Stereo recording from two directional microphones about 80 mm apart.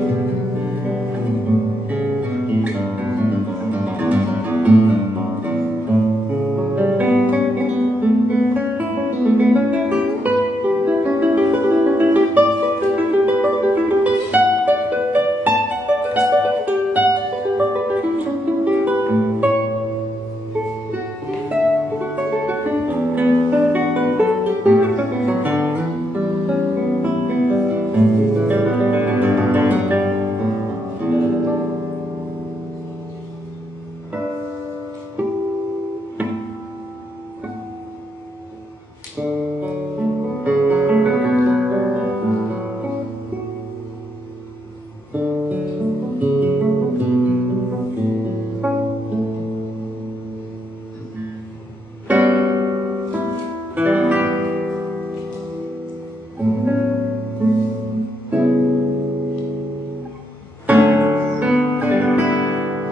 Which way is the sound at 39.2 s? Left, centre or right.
Centre.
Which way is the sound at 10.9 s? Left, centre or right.
Right.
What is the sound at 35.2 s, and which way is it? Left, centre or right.
Music, right.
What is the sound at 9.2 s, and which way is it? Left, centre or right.
Guitar, centre.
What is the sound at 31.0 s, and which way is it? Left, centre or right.
Music, right.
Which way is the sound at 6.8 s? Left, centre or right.
Centre.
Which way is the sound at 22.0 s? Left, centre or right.
Centre.